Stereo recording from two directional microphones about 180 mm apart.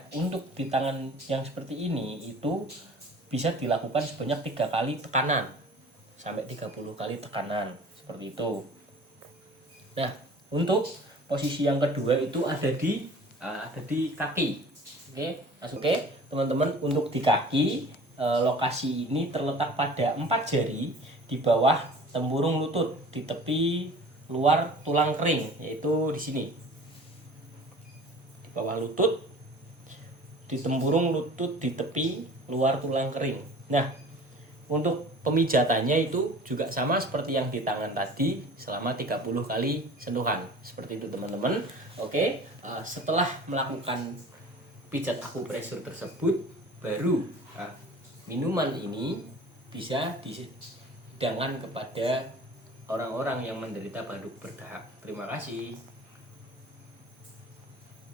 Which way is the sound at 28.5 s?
50° right (ahead or behind).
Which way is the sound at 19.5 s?
35° right (ahead or behind).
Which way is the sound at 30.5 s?
40° right (ahead or behind).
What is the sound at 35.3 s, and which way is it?
Speech, 50° right (ahead or behind).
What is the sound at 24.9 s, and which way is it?
Speech, 45° right (ahead or behind).